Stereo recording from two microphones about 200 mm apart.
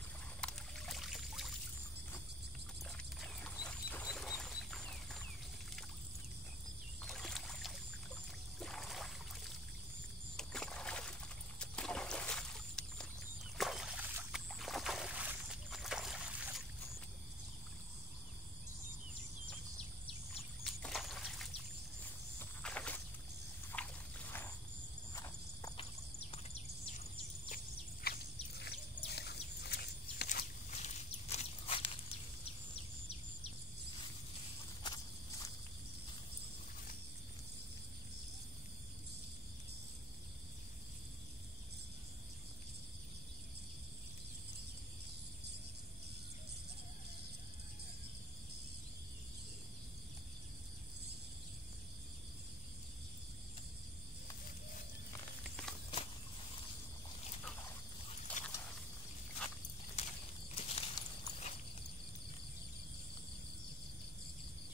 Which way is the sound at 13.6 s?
Centre (ahead or behind).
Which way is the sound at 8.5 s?
Centre (ahead or behind).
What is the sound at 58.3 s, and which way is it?
Mechanisms, 5° left (ahead or behind).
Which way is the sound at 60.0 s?
35° left (ahead or behind).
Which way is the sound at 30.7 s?
35° left (ahead or behind).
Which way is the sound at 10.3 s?
5° left (ahead or behind).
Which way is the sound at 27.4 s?
50° left (ahead or behind).